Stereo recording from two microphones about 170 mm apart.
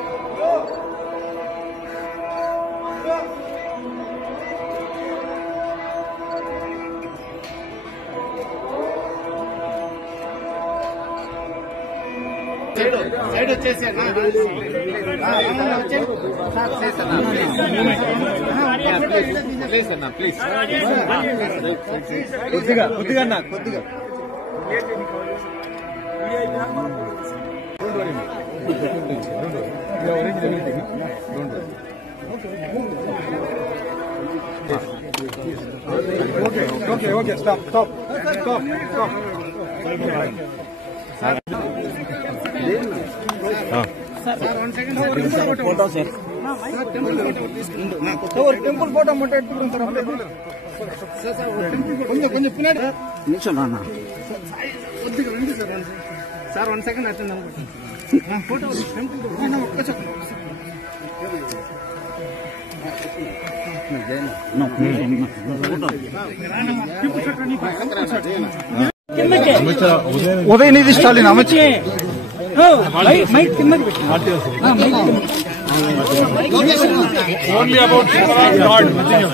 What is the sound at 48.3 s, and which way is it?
A man's voice, 50° right (ahead or behind).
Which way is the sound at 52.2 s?
55° right (ahead or behind).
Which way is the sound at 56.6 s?
70° right (ahead or behind).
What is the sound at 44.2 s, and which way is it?
Speech, 90° right.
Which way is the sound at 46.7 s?
80° right.